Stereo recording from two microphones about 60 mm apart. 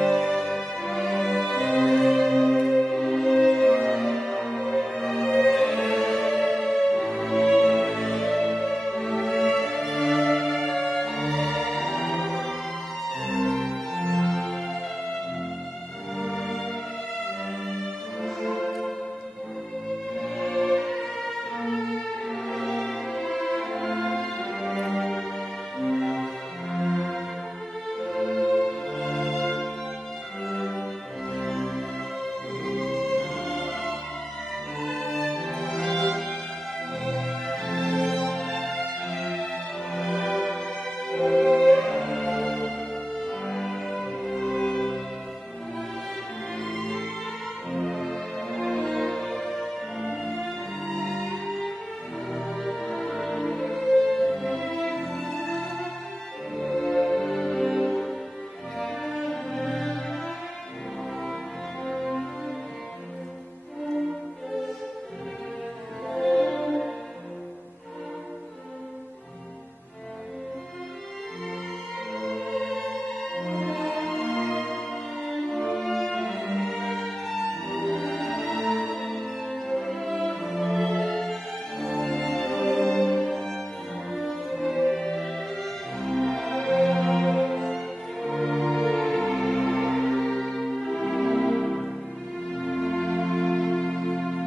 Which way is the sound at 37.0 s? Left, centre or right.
Centre.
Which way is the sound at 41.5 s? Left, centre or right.
Centre.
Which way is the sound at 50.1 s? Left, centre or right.
Left.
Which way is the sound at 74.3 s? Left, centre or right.
Centre.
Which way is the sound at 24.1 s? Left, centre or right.
Centre.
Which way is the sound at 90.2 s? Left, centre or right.
Left.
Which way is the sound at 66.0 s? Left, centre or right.
Centre.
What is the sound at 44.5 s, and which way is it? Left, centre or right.
Music, centre.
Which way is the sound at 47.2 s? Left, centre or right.
Centre.